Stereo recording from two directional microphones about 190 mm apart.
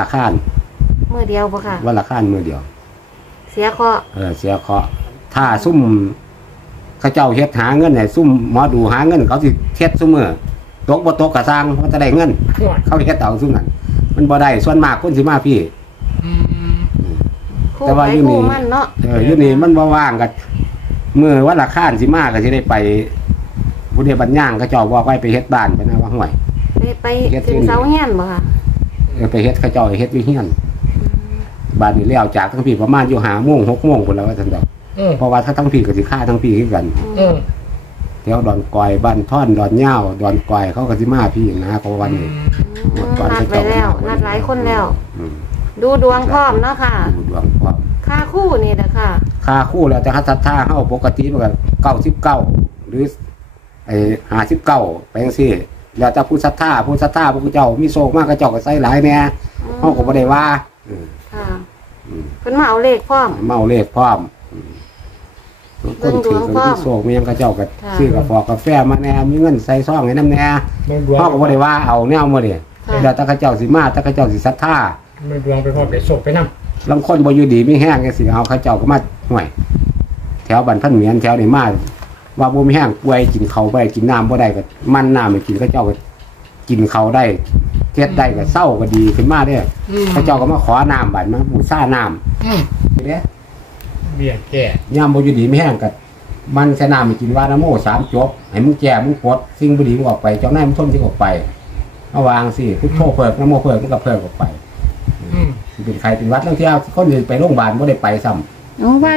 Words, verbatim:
อาคารเมื่อเดียวปะค่ะวันอาคารเมื่อเดียวเสียเคาะเออเสียเคาะถ้าซุ่มข้าเจ้าเฮ็ดหาเงินไหนซุ่มหมอดูหาเงินเขาสิเฮ็ดซุ่มเมื่อตกบ่ตกกระซังเขาจะได้เงินเขาเฮ็ดเอาซุ่มนั่นมันบ่ได้ส่วนมากคนสิมาพี่แต่ว่าอยู่นี่เอออยู่นี่มันบ่ว่างกันเมื่อวันละข้านสิมาก็สิได้ไปผู้ใดบัญญัติเขาเจ้าบอกไปไปเฮ็ดบ้านไปนะว่าห่วยไปถึงเสาเฮียนบ่ค่ะเออไปเฮ็ดเขาเจ้าเฮ็ดวิเฮียนบ้านนี้แล้วจากทั้งพี่ประมาณอยู่ห้าโมงหกโมงพุ่นแล้วว่าซั่นดอกเพราะว่าถ้าทั้งพี่ก็สิฆ่าทั้งพี่คือกันแถวดอนกอยบ้านท่อนดอนเหย้าดอนกอยเขาก็สิมาพี่นะเพราะวันนี้นัดไปแล้วนัดหลายคนแล้วดูดวงพร้อมเนาะค่ะดูดวงพร้อมค่าคู่นี่แหละค่ะค่าคู่แล้วแต่ถ้าศรัทธาเฮาปกติมันก็เก้าสิบเก้าหรือไอ้ห้าสิบเก้าไปจังซี่แล้วแต่ผู้ศรัทธาผู้ศรัทธาพระเจ้ามีโชคมากก็เจ้าก็ใส่หลายแน่เฮาก็บ่ได้ว่าค่ะเพิ่นมาเอาเลขพร้อมมาเอาเลขพร้อมคนถือคนที่โชคมียังก็เจ้าก็ซื้อกาแฟกาแฟมาแน่มีเงินใส่ซองให้นำแน่เฮาก็บ่ได้ว่าเอาแนวมาดิแล้วแต่เจ้าสิมาแต่เจ้าสิศรัทธาไม่ดวงไปพร้อมได้โชคไปนำลางคนบ่อยู่ดีมีแห้งจังซี่เอาเขาเจ้าก็มาห่วยแถวบ้านพันเหมียนแถวนี้มาว่าบ่มีแห้งป่วยกินข้าวบ่ได้กินน้ำบ่ได้ก็มันน้ำไม่กินเขาเจ้าก็กินข้าวได้เฮ็ดได้ก็เศร้าก็ดีขึ้นมาเด้อเขาเจ้าก็มาขอน้ำบัดมาบูชาน้ำอือเด้เบี้ยแก่ยามบ่อยู่ดีมีแห้งก็มันใส่น้ำไม่กินว่านะโมสามจบให้มึงแก่มึงปลดสิ่งบ่ดีมึงออกไปเจ้านายมึงทนสิออกไปเอาวางสิพุทโธเพิกนะโมเพิกมันก็เพิกออกไปเป็นใครเป็นวัดแล้วที่เอาคนอื่นไปโรงพยาบาลไม่ได้ไปซ้ำ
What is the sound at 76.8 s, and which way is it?
Speech, centre (ahead or behind).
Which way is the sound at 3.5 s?
10° left (ahead or behind).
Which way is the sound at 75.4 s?
55° left (ahead or behind).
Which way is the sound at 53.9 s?
Centre (ahead or behind).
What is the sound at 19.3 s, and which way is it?
Speech, centre (ahead or behind).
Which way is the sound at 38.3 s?
5° left (ahead or behind).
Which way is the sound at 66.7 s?
Centre (ahead or behind).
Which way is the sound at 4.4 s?
Centre (ahead or behind).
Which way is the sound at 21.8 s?
5° left (ahead or behind).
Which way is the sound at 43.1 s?
15° left (ahead or behind).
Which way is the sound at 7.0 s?
Centre (ahead or behind).